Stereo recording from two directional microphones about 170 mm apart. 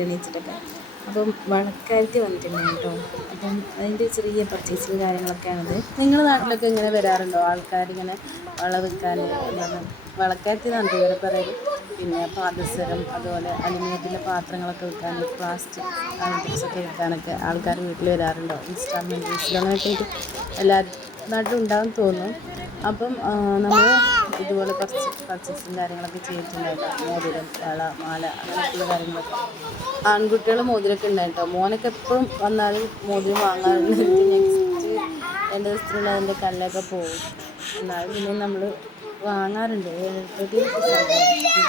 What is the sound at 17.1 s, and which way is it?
Speech, 15° left (ahead or behind).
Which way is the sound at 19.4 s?
Centre (ahead or behind).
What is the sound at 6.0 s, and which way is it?
Speech, 15° left (ahead or behind).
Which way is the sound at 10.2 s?
20° left (ahead or behind).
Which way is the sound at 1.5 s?
25° left (ahead or behind).